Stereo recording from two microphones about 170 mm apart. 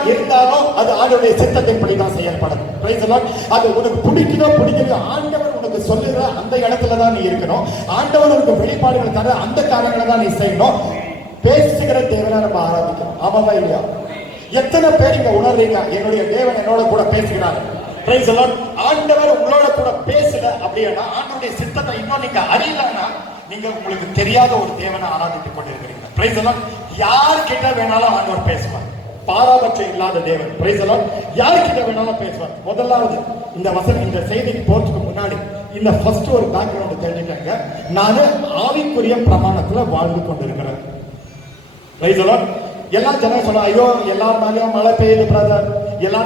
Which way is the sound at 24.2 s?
35° left (ahead or behind).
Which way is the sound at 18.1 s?
40° left (ahead or behind).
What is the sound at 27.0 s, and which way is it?
A man's voice, 35° left (ahead or behind).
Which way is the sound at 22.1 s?
40° left (ahead or behind).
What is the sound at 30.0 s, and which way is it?
A man's voice, 35° left (ahead or behind).